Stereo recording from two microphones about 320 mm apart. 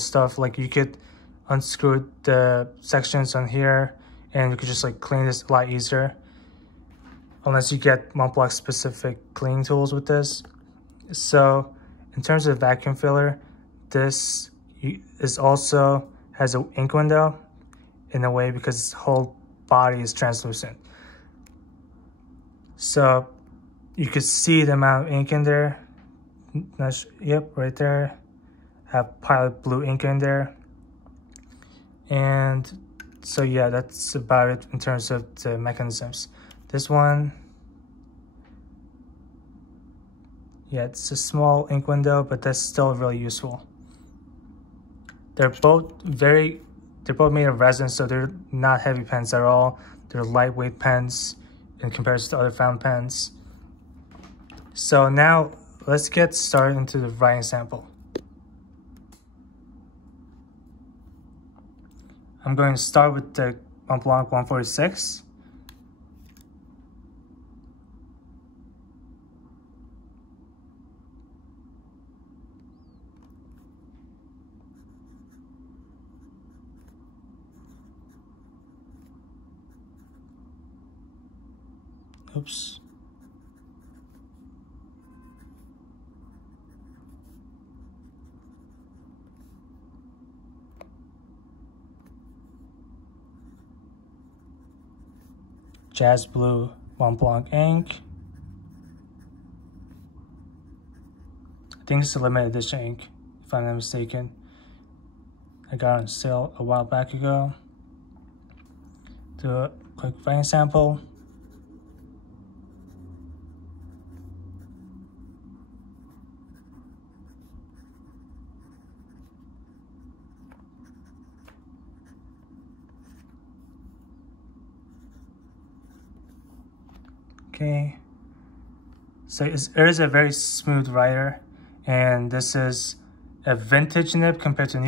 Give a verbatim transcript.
stuff. Like you could unscrew the sections on here and you could just like clean this a lot easier, unless you get Montblanc specific cleaning tools with this. So in terms of vacuum filler, this is also has an ink window in a way because its whole body is translucent. So you could see the amount of ink in there. Yep, right there. Have Pilot blue ink in there. And so yeah, that's about it in terms of the mechanisms. This one, yeah, it's a small ink window, but that's still really useful. They're both very, they're both made of resin, so they're not heavy pens at all. They're lightweight pens in comparison to other fountain pens. So now let's get started into the writing sample. I'm going to start with the Montblanc one forty-six. Oops. Jazz Blue Montblanc ink. I think it's a limited edition ink, if I'm not mistaken. I got it on sale a while back ago. Do a quick writing sample. Okay, so it's, it is a very smooth writer, and this is a vintage nib compared to new.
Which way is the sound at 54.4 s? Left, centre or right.
Centre.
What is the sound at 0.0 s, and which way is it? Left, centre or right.
Speech, centre.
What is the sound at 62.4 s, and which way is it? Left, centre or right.
A man's voice, centre.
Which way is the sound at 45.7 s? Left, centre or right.
Centre.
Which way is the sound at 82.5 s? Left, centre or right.
Left.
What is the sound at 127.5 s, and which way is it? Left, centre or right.
Speech, centre.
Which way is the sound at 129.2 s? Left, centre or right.
Centre.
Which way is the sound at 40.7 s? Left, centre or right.
Centre.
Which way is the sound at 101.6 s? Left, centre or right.
Centre.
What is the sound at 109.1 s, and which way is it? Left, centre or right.
Speech, centre.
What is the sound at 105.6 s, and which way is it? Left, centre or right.
Speech, centre.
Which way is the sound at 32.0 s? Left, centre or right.
Centre.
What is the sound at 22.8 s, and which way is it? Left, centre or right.
Speech, centre.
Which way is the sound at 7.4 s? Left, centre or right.
Centre.